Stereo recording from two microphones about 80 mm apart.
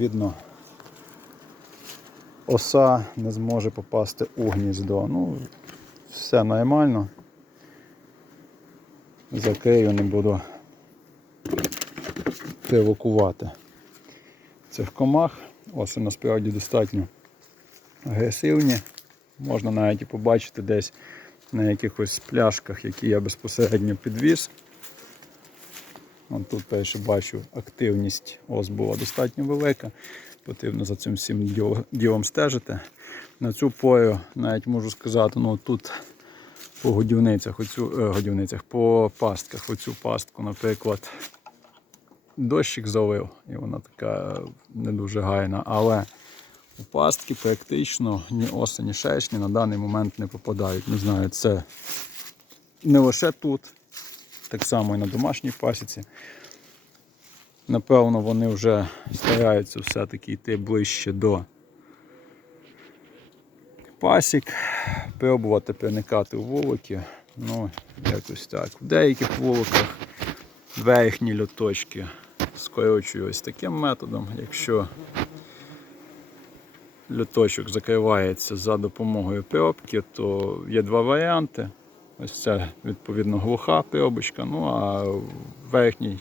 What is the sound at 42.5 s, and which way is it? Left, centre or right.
Speech, centre.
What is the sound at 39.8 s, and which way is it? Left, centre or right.
Speech, centre.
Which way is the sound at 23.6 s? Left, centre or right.
Centre.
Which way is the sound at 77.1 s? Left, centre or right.
Left.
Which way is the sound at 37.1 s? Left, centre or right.
Left.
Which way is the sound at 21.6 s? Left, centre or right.
Right.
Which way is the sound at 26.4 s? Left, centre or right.
Left.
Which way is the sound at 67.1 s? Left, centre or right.
Centre.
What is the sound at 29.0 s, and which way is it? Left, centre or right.
Speech, centre.